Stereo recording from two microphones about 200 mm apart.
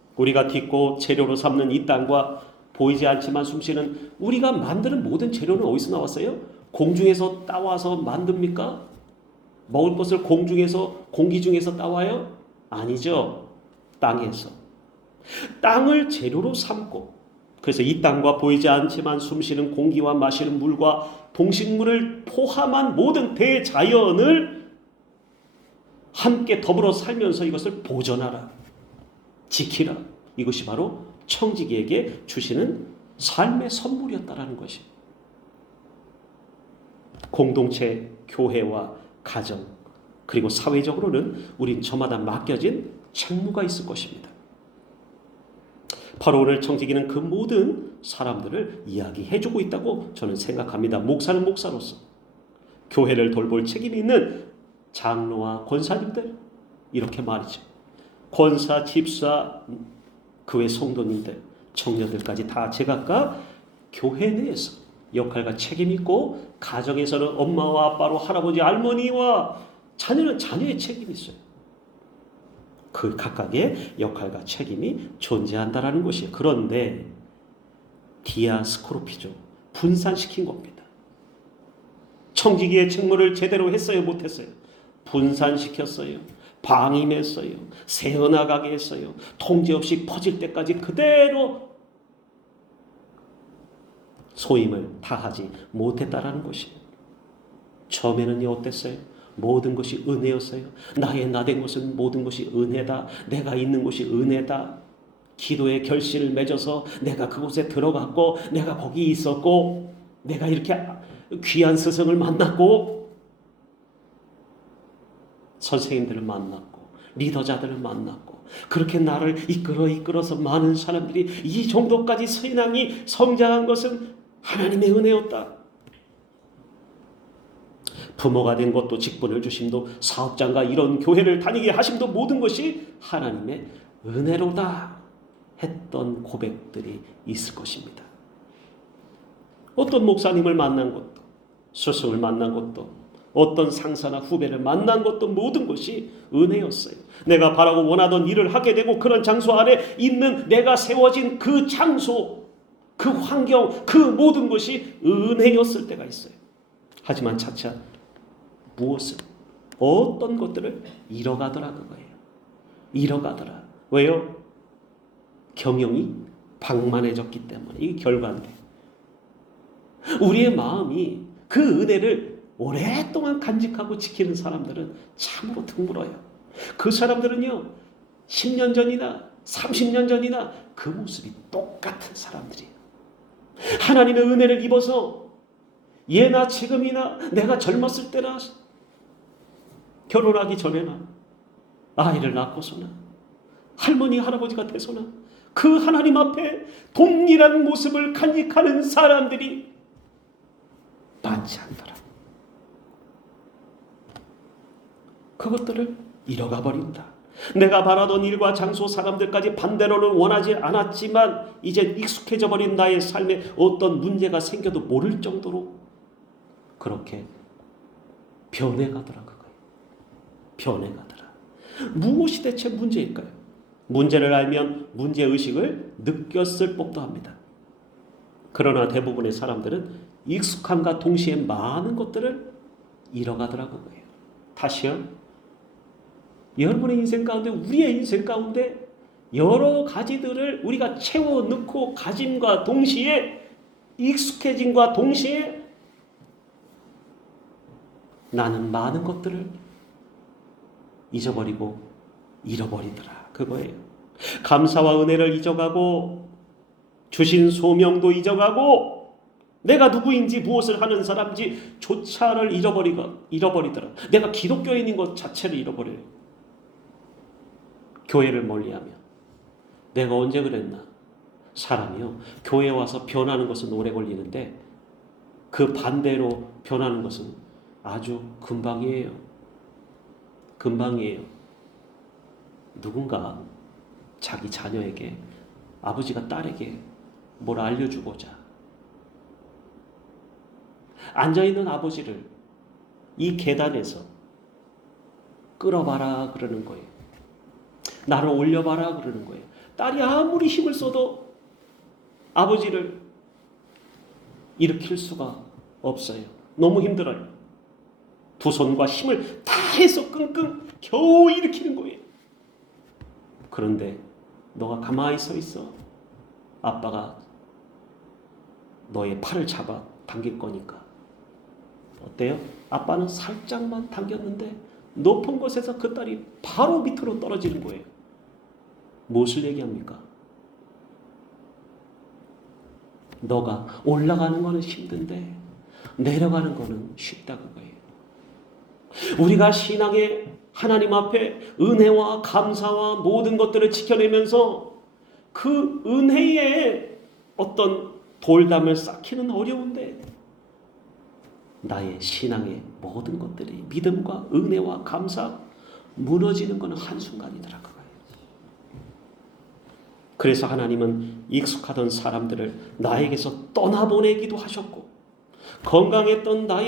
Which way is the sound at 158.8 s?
25° left (ahead or behind).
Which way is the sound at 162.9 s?
25° left (ahead or behind).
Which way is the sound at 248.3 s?
25° left (ahead or behind).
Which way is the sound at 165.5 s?
25° left (ahead or behind).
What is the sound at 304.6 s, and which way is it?
Speech, 25° left (ahead or behind).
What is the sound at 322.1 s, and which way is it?
A man's voice, 30° left (ahead or behind).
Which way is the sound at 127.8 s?
30° left (ahead or behind).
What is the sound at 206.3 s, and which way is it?
A man's voice, 30° left (ahead or behind).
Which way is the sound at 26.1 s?
30° left (ahead or behind).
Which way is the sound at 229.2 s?
30° left (ahead or behind).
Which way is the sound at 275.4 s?
30° left (ahead or behind).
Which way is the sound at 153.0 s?
30° left (ahead or behind).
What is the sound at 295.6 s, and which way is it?
Speech, 25° left (ahead or behind).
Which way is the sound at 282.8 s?
30° left (ahead or behind).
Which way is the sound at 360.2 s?
30° left (ahead or behind).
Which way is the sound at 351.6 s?
25° left (ahead or behind).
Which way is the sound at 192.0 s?
30° left (ahead or behind).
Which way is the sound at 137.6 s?
30° left (ahead or behind).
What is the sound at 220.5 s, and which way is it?
A man's voice, 30° left (ahead or behind).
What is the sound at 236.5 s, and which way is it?
A man's voice, 25° left (ahead or behind).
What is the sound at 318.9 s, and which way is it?
Speech, 30° left (ahead or behind).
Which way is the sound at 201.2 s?
25° left (ahead or behind).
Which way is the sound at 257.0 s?
30° left (ahead or behind).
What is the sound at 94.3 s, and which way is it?
Speech, 30° left (ahead or behind).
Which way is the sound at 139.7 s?
30° left (ahead or behind).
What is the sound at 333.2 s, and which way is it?
A man's voice, 25° left (ahead or behind).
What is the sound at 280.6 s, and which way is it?
Speech, 30° left (ahead or behind).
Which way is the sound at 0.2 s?
30° left (ahead or behind).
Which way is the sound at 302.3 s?
35° left (ahead or behind).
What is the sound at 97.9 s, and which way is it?
A man's voice, 25° left (ahead or behind).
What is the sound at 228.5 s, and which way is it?
A man's voice, 30° left (ahead or behind).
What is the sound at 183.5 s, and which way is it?
A man's voice, 30° left (ahead or behind).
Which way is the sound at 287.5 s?
30° left (ahead or behind).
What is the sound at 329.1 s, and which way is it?
A man's voice, 30° left (ahead or behind).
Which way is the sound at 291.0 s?
30° left (ahead or behind).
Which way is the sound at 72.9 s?
30° left (ahead or behind).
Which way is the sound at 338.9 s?
30° left (ahead or behind).